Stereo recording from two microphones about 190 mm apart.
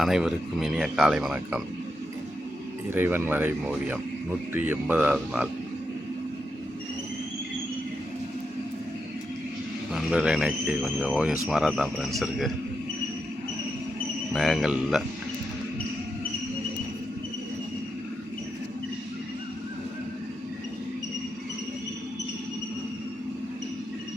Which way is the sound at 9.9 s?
5° right (ahead or behind).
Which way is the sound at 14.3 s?
Centre (ahead or behind).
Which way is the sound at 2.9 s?
10° right (ahead or behind).